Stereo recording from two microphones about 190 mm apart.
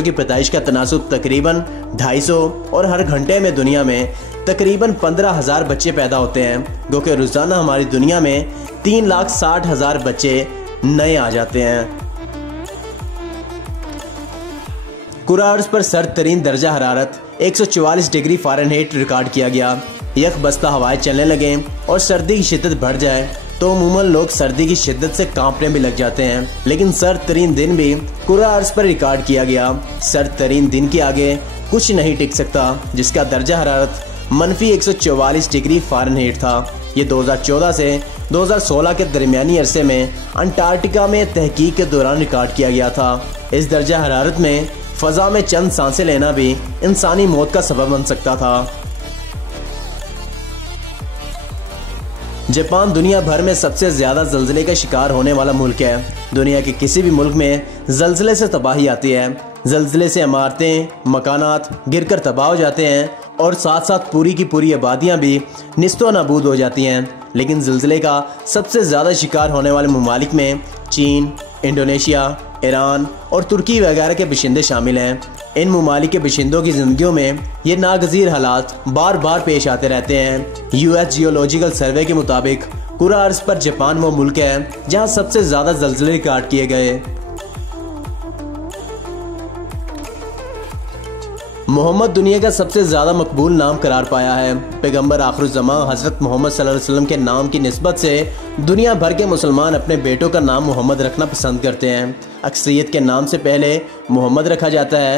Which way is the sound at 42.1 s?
30° left (ahead or behind).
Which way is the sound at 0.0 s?
35° left (ahead or behind).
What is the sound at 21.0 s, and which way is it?
Speech, 30° left (ahead or behind).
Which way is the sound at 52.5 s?
35° left (ahead or behind).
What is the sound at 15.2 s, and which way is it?
A man's voice, 30° left (ahead or behind).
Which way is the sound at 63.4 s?
30° left (ahead or behind).